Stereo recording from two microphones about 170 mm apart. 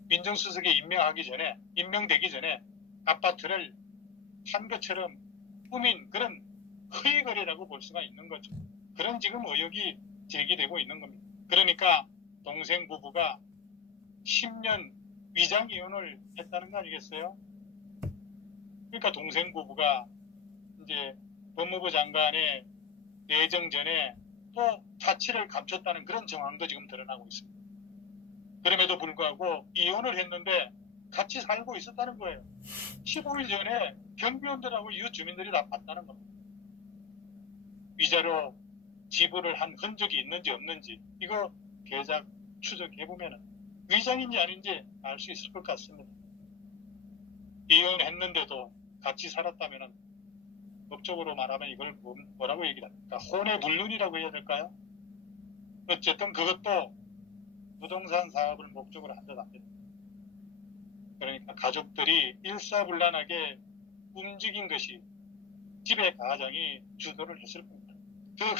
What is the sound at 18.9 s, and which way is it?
A man's voice, 40° left (ahead or behind).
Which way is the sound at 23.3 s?
40° left (ahead or behind).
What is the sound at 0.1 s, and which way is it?
A man's voice, 40° left (ahead or behind).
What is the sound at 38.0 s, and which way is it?
A woman's voice, 40° left (ahead or behind).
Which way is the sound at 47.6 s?
40° left (ahead or behind).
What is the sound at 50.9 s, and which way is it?
Speech, 40° left (ahead or behind).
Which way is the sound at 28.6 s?
40° left (ahead or behind).